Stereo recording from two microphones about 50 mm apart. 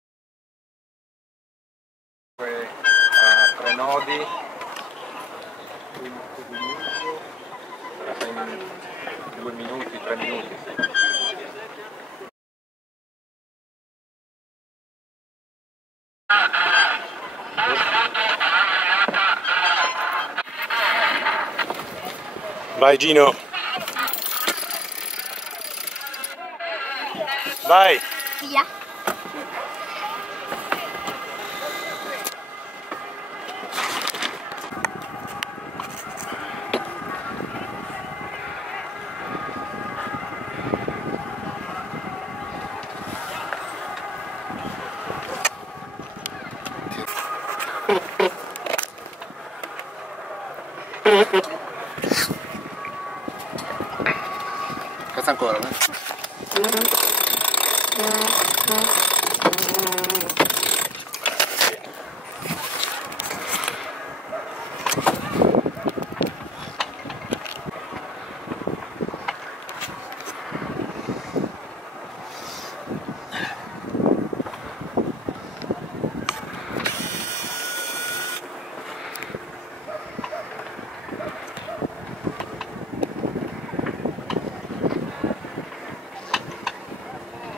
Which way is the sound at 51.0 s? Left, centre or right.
Centre.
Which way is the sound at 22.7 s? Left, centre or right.
Centre.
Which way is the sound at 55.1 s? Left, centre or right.
Right.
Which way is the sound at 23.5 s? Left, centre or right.
Right.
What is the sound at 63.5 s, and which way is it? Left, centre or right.
Mechanisms, centre.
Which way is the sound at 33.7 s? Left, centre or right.
Centre.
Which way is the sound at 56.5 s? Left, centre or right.
Left.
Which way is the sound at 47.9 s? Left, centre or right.
Centre.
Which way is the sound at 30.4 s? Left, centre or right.
Right.